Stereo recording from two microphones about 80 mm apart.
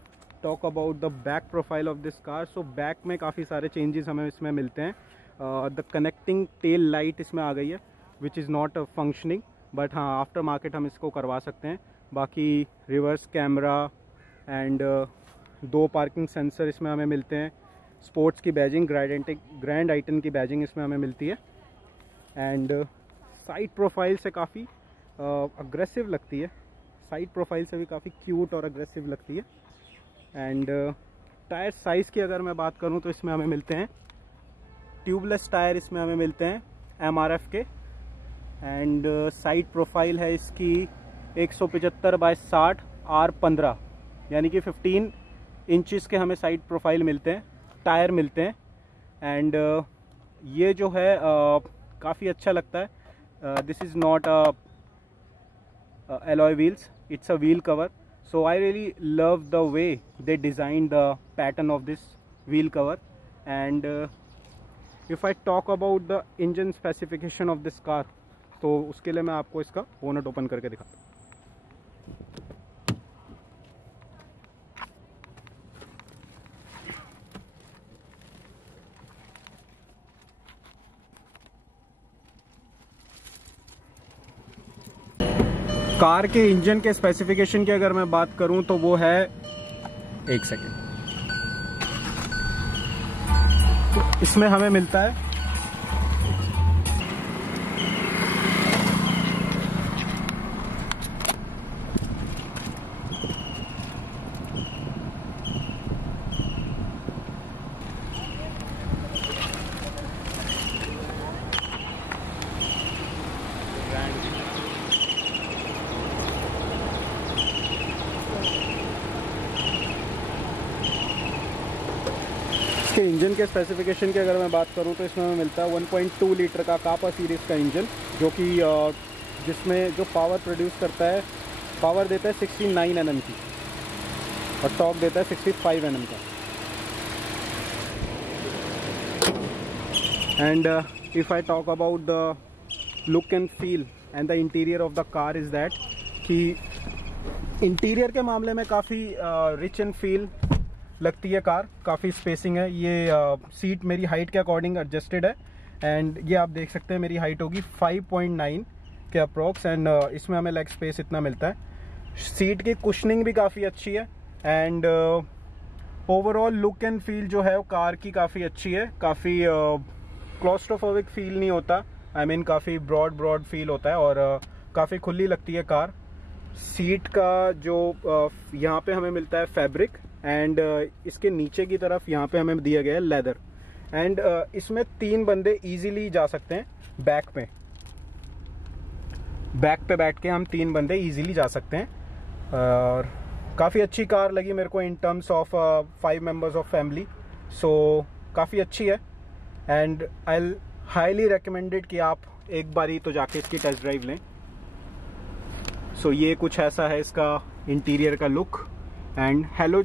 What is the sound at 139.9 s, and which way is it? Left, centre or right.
Speech, right.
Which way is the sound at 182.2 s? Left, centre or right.
Right.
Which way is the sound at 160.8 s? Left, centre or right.
Centre.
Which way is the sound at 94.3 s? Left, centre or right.
Right.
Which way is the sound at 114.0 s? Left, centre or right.
Right.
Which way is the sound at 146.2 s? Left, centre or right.
Right.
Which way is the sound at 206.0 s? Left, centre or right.
Right.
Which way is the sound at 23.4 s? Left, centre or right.
Right.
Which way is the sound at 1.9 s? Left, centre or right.
Centre.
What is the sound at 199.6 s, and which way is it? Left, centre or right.
Speech, centre.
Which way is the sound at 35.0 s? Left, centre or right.
Right.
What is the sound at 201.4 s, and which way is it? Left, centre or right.
Speech, centre.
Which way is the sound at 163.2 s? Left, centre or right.
Right.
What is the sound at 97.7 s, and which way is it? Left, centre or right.
Vehicle, left.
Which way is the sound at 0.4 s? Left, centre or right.
Right.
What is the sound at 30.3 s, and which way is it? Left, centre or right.
Speech, right.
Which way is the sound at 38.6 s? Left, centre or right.
Right.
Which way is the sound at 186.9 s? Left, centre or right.
Left.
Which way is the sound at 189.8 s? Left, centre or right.
Right.